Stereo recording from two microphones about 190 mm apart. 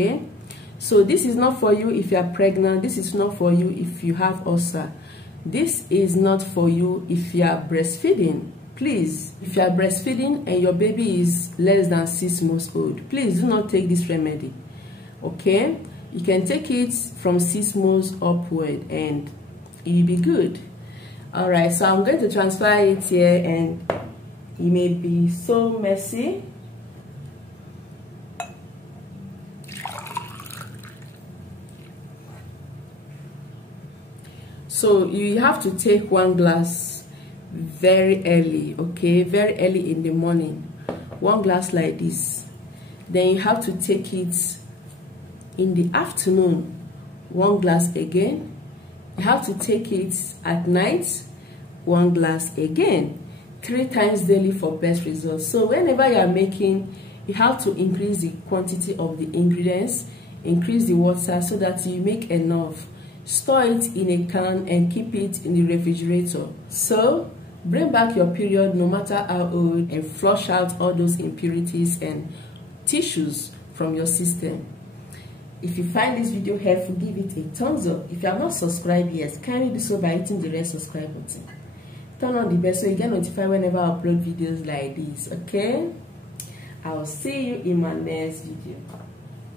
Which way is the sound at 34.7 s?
65° left (ahead or behind).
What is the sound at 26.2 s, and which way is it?
A woman's voice, 35° left (ahead or behind).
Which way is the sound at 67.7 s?
55° left (ahead or behind).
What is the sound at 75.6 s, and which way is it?
Speech, 50° left (ahead or behind).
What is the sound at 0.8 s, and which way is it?
A woman's voice, 60° left (ahead or behind).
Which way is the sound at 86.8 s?
50° left (ahead or behind).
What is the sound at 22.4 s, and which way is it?
A woman's voice, 60° left (ahead or behind).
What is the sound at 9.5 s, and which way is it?
A woman's voice, 60° left (ahead or behind).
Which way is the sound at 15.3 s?
55° left (ahead or behind).